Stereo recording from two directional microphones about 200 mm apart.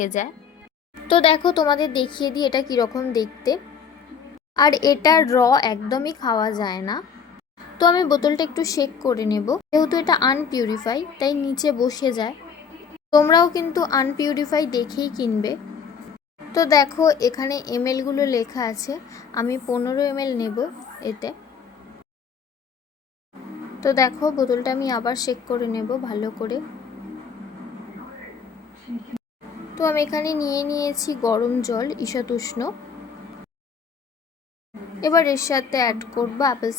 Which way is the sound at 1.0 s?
25° left (ahead or behind).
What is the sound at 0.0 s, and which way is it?
Speech, 40° left (ahead or behind).